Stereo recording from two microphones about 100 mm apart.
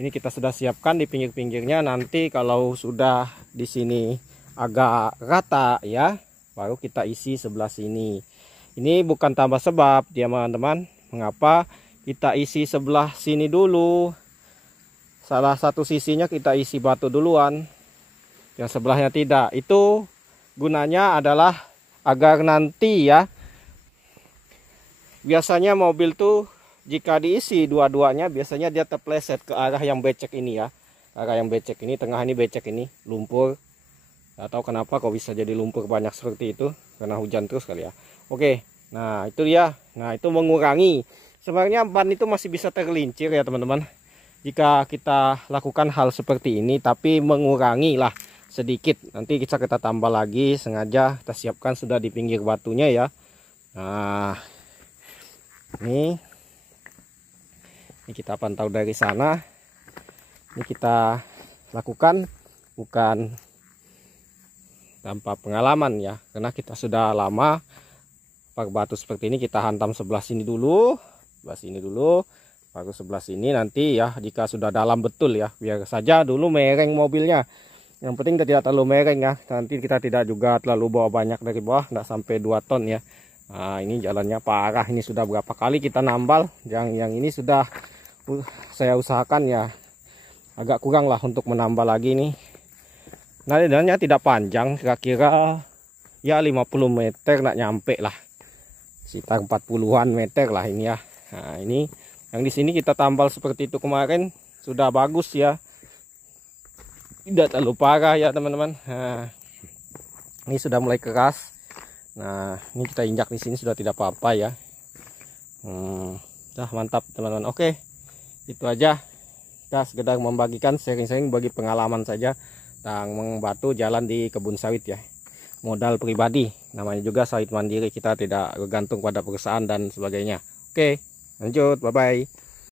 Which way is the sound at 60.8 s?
20° right (ahead or behind).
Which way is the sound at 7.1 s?
15° left (ahead or behind).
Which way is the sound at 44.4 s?
5° left (ahead or behind).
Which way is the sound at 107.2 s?
15° right (ahead or behind).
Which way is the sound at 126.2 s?
5° right (ahead or behind).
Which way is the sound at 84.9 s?
35° right (ahead or behind).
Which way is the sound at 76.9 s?
40° right (ahead or behind).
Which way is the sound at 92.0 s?
5° right (ahead or behind).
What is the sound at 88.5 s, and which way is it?
Speech, 35° right (ahead or behind).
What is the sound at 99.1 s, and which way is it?
Speech, 40° right (ahead or behind).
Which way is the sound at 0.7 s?
5° left (ahead or behind).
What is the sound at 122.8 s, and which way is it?
Speech, 10° left (ahead or behind).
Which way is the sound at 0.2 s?
15° left (ahead or behind).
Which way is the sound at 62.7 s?
20° right (ahead or behind).